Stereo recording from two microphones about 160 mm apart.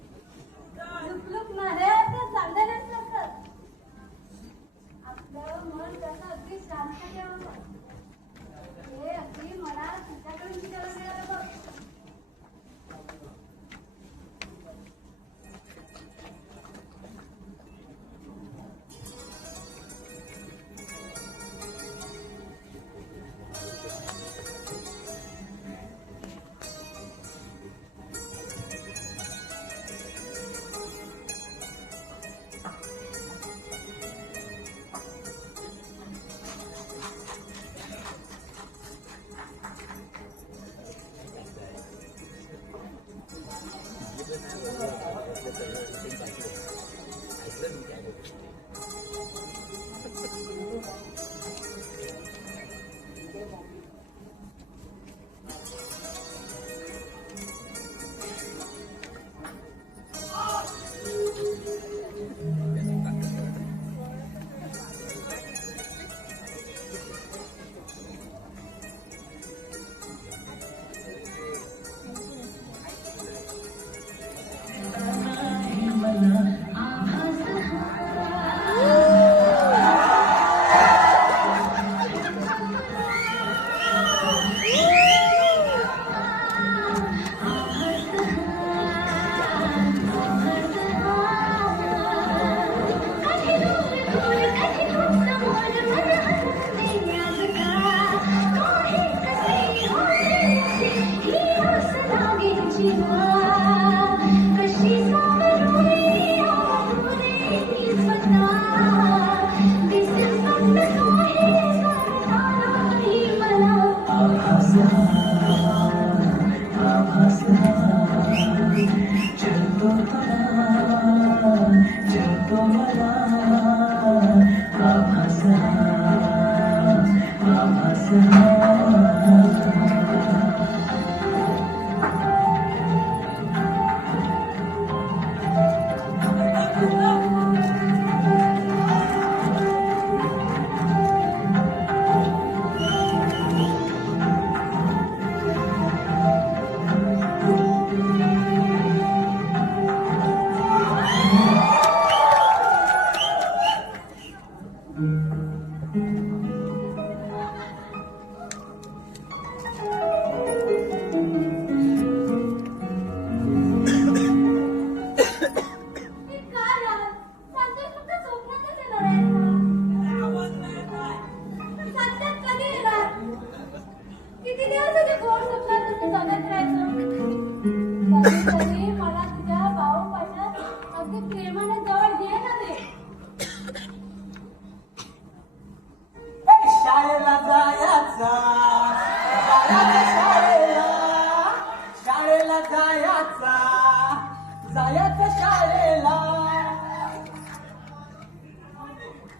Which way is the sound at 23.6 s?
15° right (ahead or behind).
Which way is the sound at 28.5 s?
15° right (ahead or behind).